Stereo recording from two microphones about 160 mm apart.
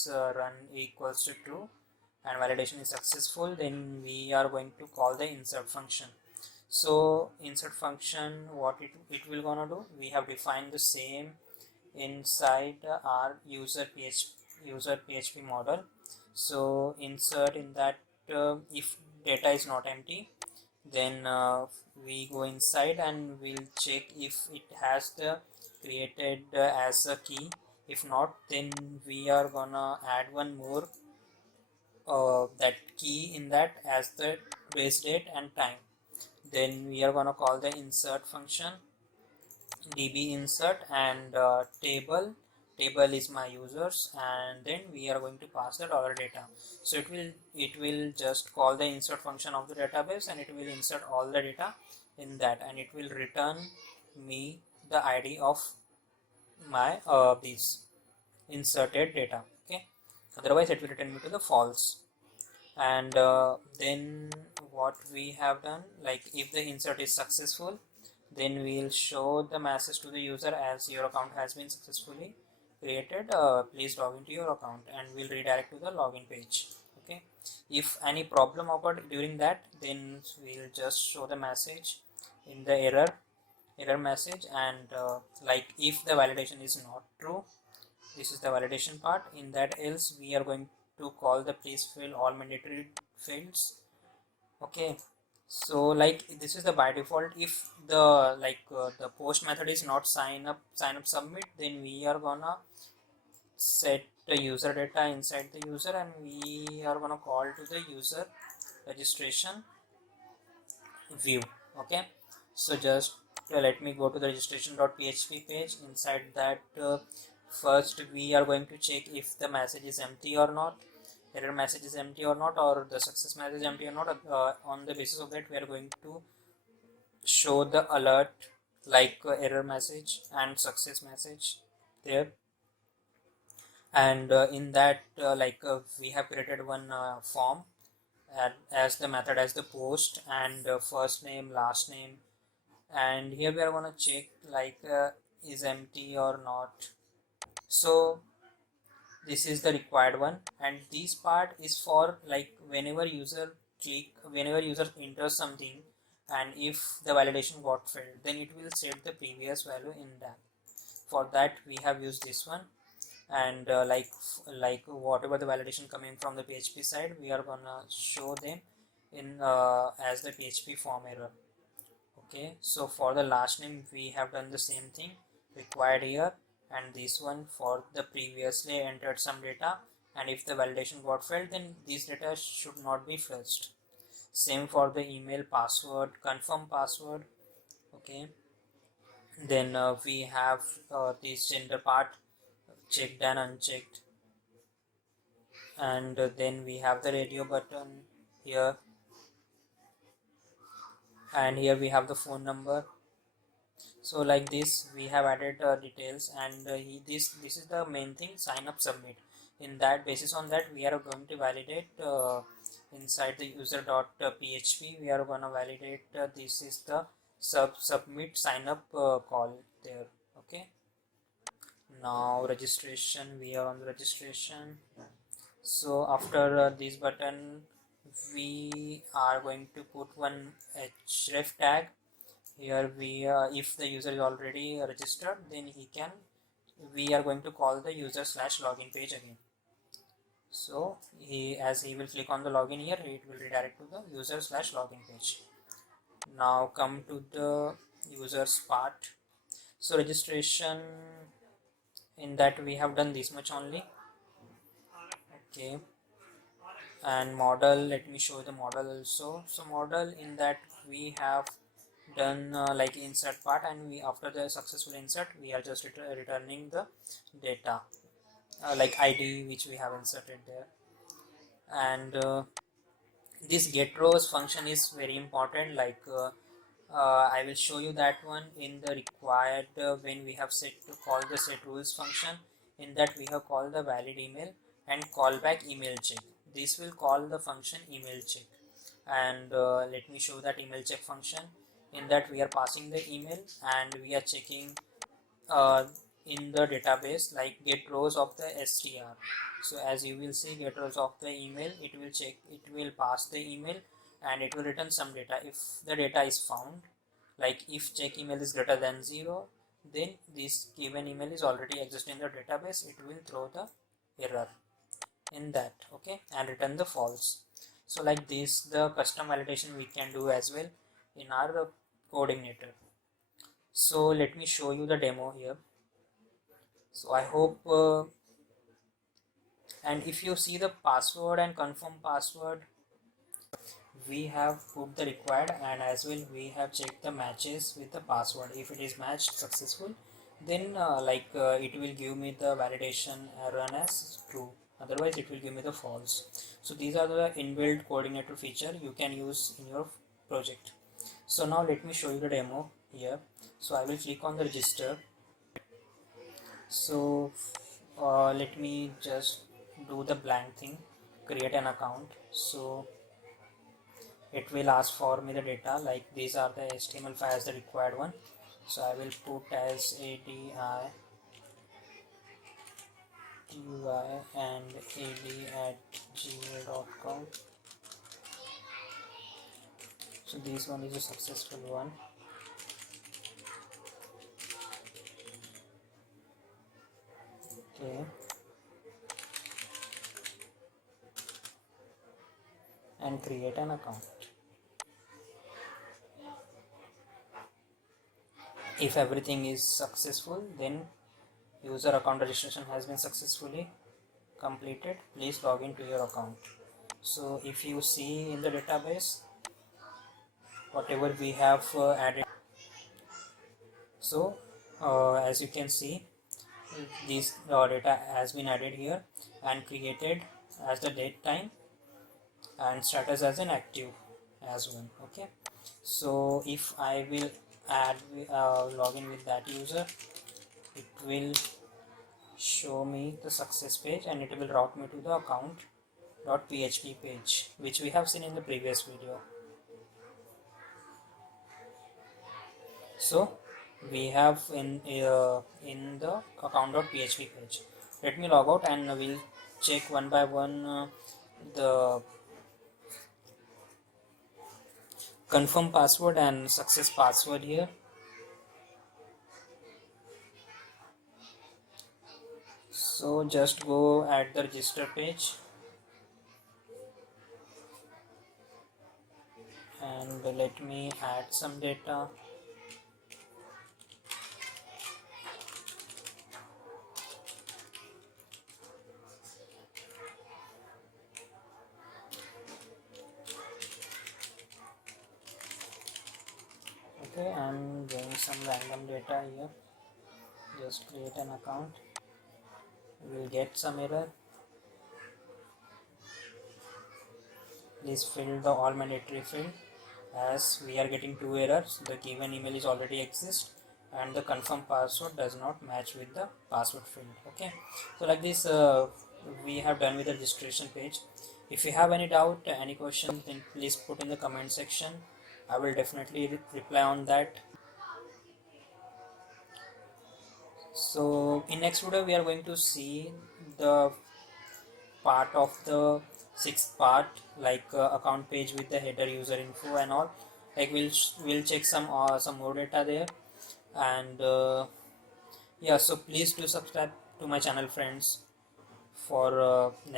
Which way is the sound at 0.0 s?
25° left (ahead or behind).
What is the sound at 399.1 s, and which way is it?
Speech, 35° left (ahead or behind).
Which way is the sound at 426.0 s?
30° left (ahead or behind).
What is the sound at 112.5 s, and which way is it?
Speech, 25° left (ahead or behind).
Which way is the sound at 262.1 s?
30° left (ahead or behind).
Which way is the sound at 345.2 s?
35° left (ahead or behind).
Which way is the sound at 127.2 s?
30° left (ahead or behind).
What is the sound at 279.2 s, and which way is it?
Speech, 25° left (ahead or behind).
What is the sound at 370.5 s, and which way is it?
Speech, 35° left (ahead or behind).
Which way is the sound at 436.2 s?
35° left (ahead or behind).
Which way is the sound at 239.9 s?
25° left (ahead or behind).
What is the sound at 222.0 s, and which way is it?
Speech, 30° left (ahead or behind).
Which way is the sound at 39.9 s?
30° left (ahead or behind).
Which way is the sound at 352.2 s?
35° left (ahead or behind).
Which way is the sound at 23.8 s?
30° left (ahead or behind).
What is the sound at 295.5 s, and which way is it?
Speech, 25° left (ahead or behind).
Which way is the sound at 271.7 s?
30° left (ahead or behind).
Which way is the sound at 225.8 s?
30° left (ahead or behind).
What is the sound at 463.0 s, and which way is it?
Speech, 35° left (ahead or behind).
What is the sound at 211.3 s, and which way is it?
Speech, 25° left (ahead or behind).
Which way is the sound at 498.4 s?
35° left (ahead or behind).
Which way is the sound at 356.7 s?
30° left (ahead or behind).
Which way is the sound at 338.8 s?
35° left (ahead or behind).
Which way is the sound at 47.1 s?
30° left (ahead or behind).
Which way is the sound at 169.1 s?
30° left (ahead or behind).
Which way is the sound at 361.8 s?
35° left (ahead or behind).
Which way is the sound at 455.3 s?
40° left (ahead or behind).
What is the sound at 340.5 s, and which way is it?
Speech, 35° left (ahead or behind).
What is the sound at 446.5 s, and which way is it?
Speech, 30° left (ahead or behind).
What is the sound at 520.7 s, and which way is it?
Speech, 30° left (ahead or behind).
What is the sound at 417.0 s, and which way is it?
Speech, 35° left (ahead or behind).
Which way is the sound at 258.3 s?
25° left (ahead or behind).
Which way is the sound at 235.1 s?
25° left (ahead or behind).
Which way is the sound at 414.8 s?
30° left (ahead or behind).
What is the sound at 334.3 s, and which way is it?
Speech, 35° left (ahead or behind).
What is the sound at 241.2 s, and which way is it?
Speech, 25° left (ahead or behind).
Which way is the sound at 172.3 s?
25° left (ahead or behind).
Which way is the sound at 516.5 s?
30° left (ahead or behind).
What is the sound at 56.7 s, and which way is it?
Speech, 30° left (ahead or behind).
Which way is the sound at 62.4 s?
30° left (ahead or behind).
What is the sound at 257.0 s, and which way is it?
Speech, 30° left (ahead or behind).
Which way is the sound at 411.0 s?
35° left (ahead or behind).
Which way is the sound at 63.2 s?
25° left (ahead or behind).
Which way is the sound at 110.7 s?
30° left (ahead or behind).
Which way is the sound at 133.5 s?
30° left (ahead or behind).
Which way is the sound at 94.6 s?
30° left (ahead or behind).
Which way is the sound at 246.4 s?
25° left (ahead or behind).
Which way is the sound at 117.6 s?
30° left (ahead or behind).